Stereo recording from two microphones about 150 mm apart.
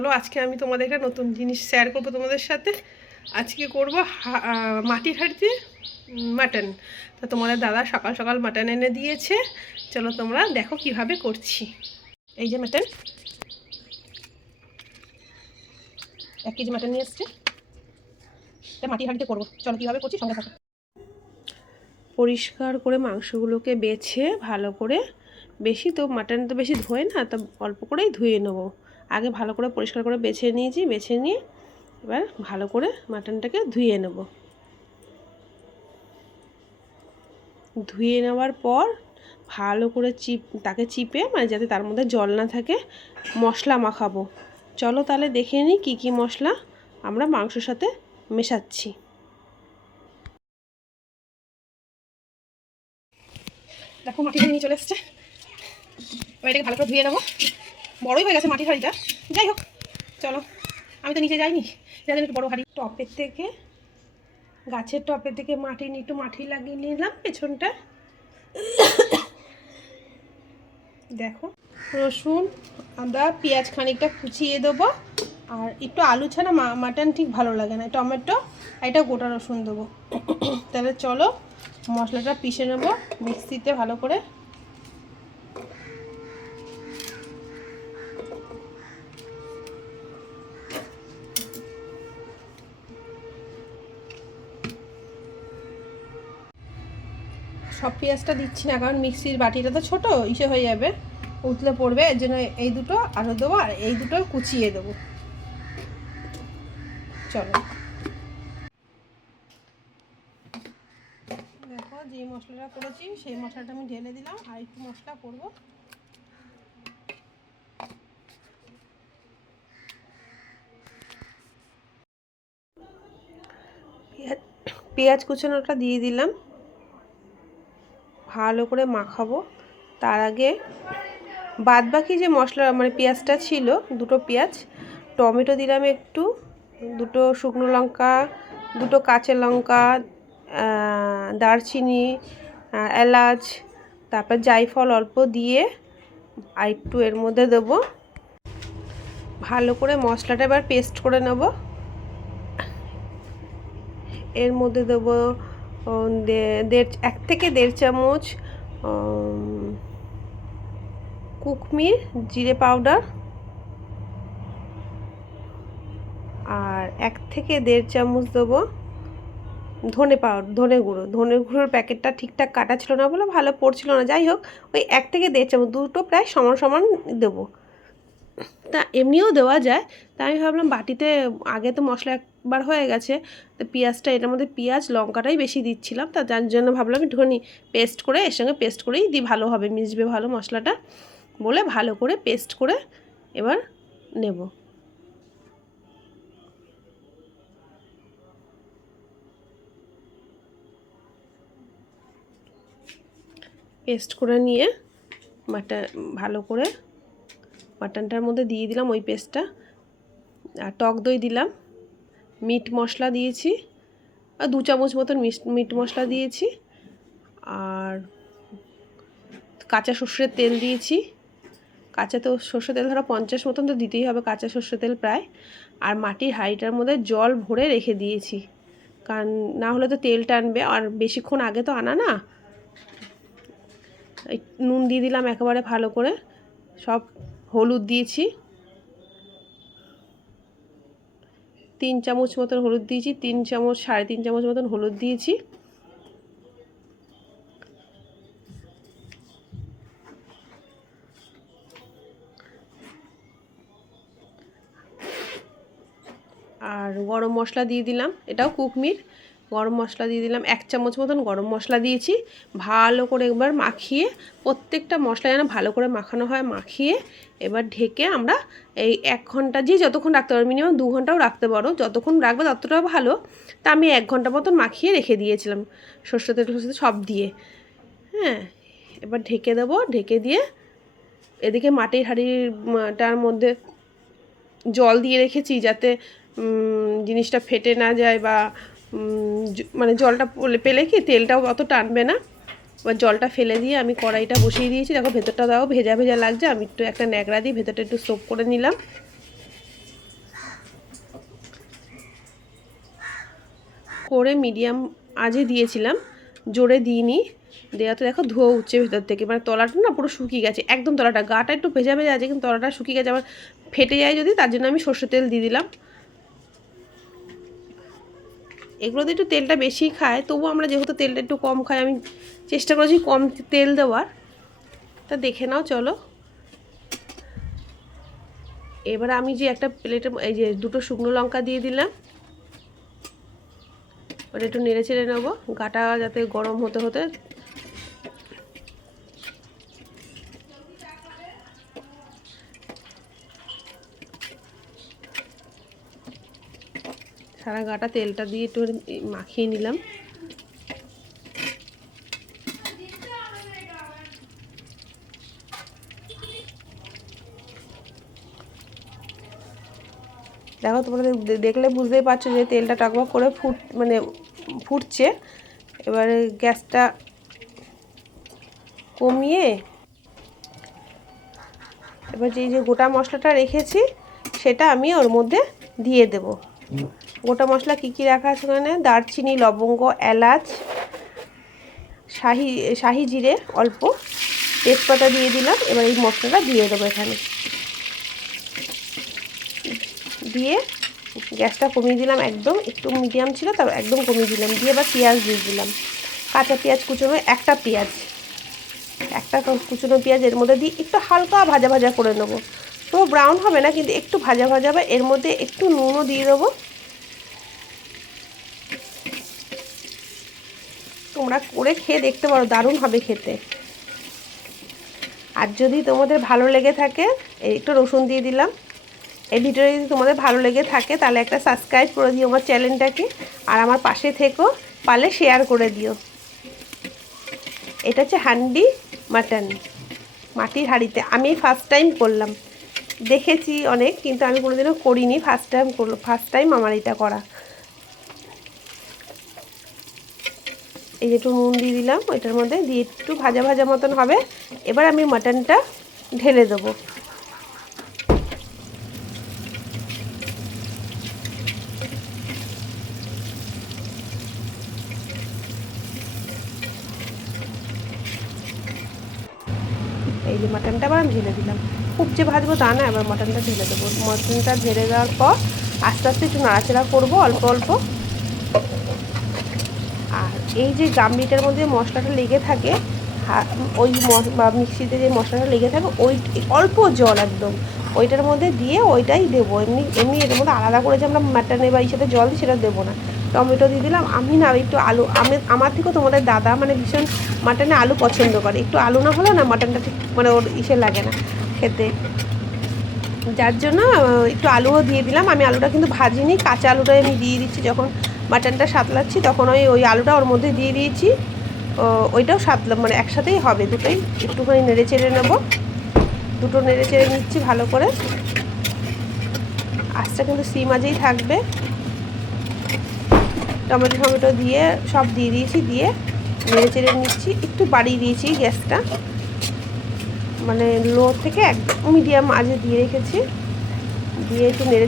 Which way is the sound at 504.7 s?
5° left (ahead or behind).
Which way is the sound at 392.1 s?
Centre (ahead or behind).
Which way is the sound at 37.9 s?
Centre (ahead or behind).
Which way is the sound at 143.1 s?
5° left (ahead or behind).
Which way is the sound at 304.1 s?
Centre (ahead or behind).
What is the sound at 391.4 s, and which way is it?
Speech, 5° left (ahead or behind).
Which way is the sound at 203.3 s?
5° left (ahead or behind).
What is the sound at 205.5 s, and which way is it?
Speech, 5° left (ahead or behind).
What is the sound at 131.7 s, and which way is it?
A woman's voice, 5° left (ahead or behind).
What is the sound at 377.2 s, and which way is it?
Speech, centre (ahead or behind).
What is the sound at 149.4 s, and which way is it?
A woman's voice, 5° left (ahead or behind).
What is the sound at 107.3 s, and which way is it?
A woman's voice, 15° left (ahead or behind).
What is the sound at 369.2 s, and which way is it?
Speech, 10° left (ahead or behind).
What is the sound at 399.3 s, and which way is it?
Speech, 5° right (ahead or behind).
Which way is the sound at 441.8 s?
5° left (ahead or behind).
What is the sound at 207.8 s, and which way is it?
Speech, 5° left (ahead or behind).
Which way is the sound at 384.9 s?
20° left (ahead or behind).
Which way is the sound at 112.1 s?
10° left (ahead or behind).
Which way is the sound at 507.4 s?
Centre (ahead or behind).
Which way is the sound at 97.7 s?
25° left (ahead or behind).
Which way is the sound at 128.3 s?
5° left (ahead or behind).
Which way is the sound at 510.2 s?
Centre (ahead or behind).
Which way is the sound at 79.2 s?
Centre (ahead or behind).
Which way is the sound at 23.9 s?
5° right (ahead or behind).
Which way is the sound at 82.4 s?
50° left (ahead or behind).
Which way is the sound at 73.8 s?
50° left (ahead or behind).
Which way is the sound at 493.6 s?
5° right (ahead or behind).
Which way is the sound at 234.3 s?
10° right (ahead or behind).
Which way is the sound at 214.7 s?
5° right (ahead or behind).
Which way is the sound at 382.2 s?
5° left (ahead or behind).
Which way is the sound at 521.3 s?
Centre (ahead or behind).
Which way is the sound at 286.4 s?
Centre (ahead or behind).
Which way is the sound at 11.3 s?
15° right (ahead or behind).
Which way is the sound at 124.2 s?
5° left (ahead or behind).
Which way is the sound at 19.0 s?
Centre (ahead or behind).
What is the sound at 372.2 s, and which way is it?
Speech, 5° left (ahead or behind).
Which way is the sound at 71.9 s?
5° left (ahead or behind).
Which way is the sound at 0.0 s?
10° right (ahead or behind).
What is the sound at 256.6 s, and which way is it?
Speech, 5° right (ahead or behind).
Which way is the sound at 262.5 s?
Centre (ahead or behind).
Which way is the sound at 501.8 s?
5° left (ahead or behind).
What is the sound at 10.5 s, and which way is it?
Speech, centre (ahead or behind).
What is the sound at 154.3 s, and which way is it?
A woman's voice, 5° left (ahead or behind).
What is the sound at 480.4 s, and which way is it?
Speech, 10° right (ahead or behind).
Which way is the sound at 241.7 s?
5° right (ahead or behind).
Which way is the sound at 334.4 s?
5° right (ahead or behind).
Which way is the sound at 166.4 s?
5° left (ahead or behind).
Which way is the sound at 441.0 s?
5° left (ahead or behind).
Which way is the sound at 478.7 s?
5° right (ahead or behind).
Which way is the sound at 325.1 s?
Centre (ahead or behind).